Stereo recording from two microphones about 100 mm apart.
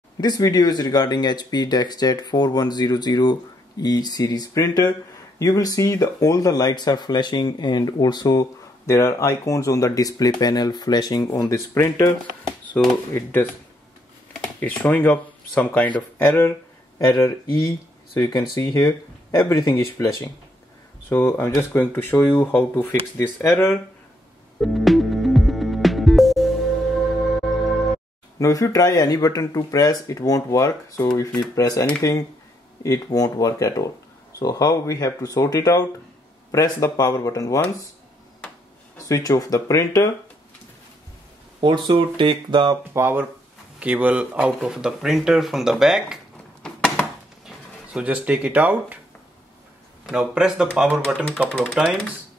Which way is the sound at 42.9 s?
20° right (ahead or behind).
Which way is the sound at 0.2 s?
40° left (ahead or behind).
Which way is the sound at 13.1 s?
20° left (ahead or behind).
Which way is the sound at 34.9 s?
35° left (ahead or behind).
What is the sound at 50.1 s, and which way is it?
Speech, 5° right (ahead or behind).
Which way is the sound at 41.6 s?
50° right (ahead or behind).